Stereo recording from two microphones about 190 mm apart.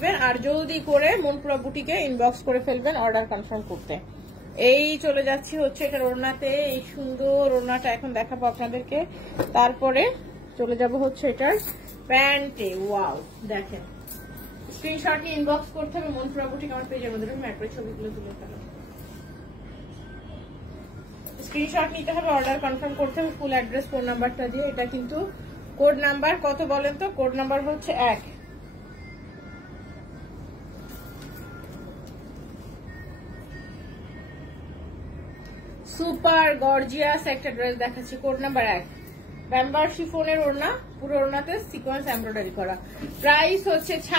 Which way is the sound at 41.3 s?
55° right (ahead or behind).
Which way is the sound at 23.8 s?
15° right (ahead or behind).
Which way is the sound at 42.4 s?
10° right (ahead or behind).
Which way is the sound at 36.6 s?
15° right (ahead or behind).